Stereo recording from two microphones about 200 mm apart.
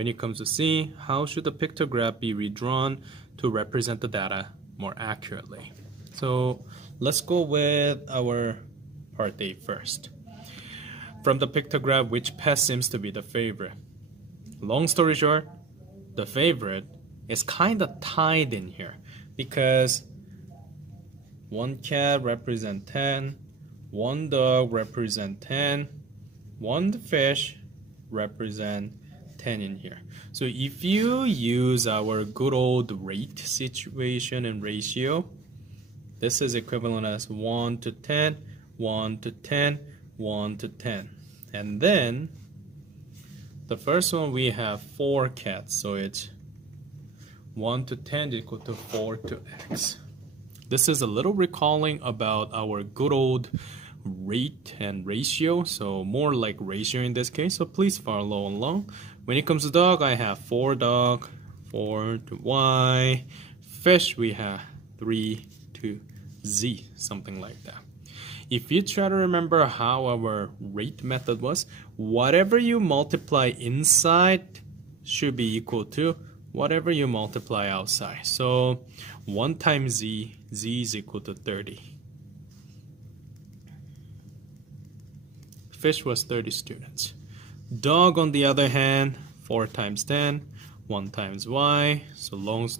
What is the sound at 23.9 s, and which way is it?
Speech, 40° right (ahead or behind).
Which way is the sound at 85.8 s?
30° right (ahead or behind).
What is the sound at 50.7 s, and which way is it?
Speech, 35° right (ahead or behind).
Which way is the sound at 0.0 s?
25° right (ahead or behind).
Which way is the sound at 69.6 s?
30° right (ahead or behind).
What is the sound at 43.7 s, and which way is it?
Speech, 30° right (ahead or behind).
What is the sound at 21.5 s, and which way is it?
Speech, 40° right (ahead or behind).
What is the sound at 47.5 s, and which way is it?
Speech, 30° right (ahead or behind).